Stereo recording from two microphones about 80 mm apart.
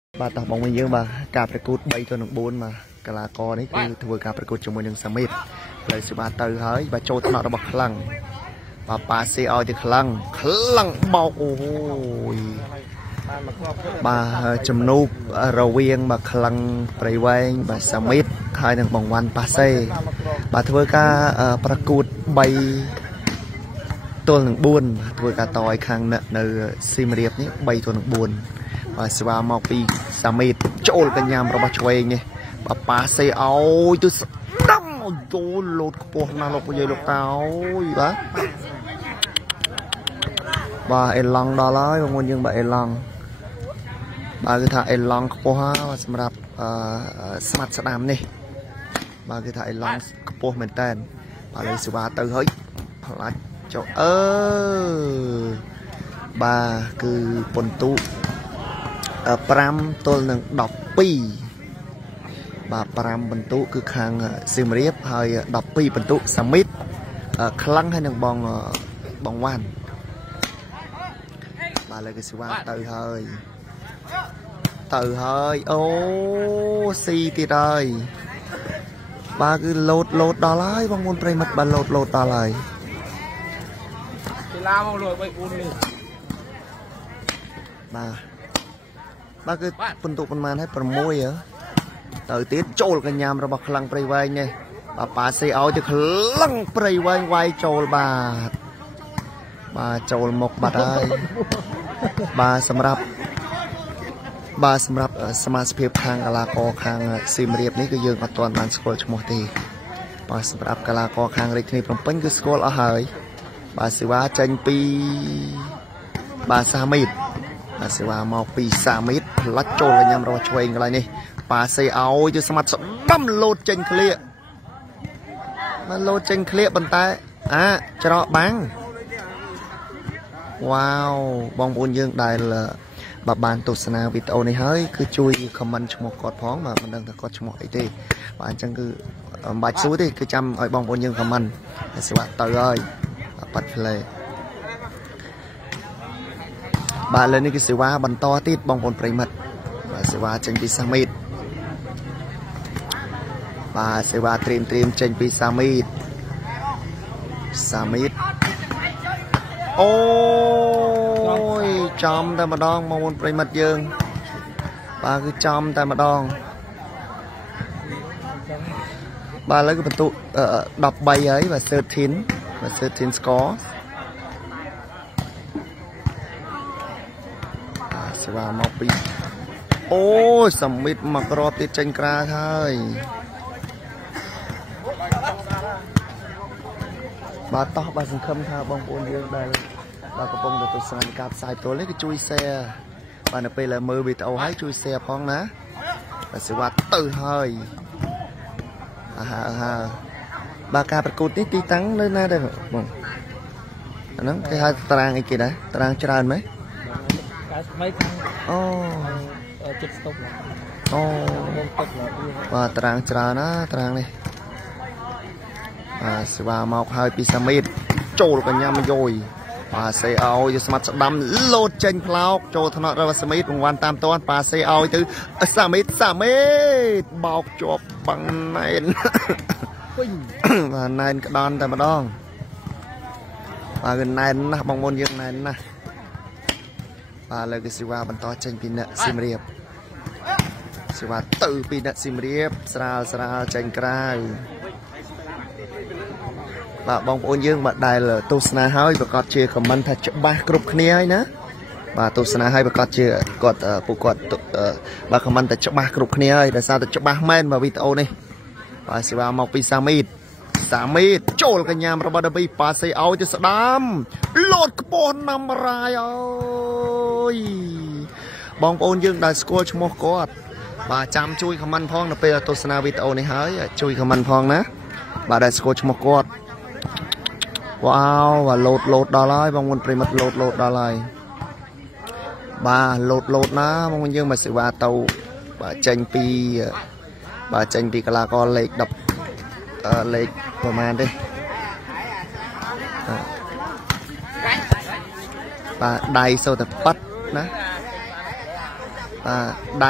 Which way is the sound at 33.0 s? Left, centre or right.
Centre.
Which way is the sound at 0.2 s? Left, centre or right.
Centre.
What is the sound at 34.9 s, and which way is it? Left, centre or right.
Bow-wow, right.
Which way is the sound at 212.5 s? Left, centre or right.
Centre.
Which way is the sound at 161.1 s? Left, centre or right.
Centre.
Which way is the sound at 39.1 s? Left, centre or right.
Centre.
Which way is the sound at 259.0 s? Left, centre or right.
Centre.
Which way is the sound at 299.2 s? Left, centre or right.
Centre.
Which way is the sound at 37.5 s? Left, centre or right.
Right.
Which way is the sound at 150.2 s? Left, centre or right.
Centre.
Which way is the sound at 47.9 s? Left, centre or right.
Centre.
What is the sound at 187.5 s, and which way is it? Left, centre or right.
Speech, centre.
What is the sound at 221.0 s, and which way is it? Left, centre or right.
Speech, centre.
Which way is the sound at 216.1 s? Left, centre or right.
Centre.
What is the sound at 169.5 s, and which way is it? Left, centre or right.
Speech, centre.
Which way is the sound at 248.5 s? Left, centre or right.
Left.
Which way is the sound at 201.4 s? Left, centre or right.
Left.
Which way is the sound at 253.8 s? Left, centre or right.
Centre.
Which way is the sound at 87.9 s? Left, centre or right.
Centre.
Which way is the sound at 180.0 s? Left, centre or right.
Centre.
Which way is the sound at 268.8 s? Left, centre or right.
Centre.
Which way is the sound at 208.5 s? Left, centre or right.
Right.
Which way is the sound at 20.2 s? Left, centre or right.
Centre.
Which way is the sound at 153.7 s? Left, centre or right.
Centre.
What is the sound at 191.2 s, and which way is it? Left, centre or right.
Speech, centre.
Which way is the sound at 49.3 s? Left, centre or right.
Centre.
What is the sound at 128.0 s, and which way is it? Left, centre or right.
Speech, centre.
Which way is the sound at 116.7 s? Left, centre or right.
Centre.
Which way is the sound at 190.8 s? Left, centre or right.
Centre.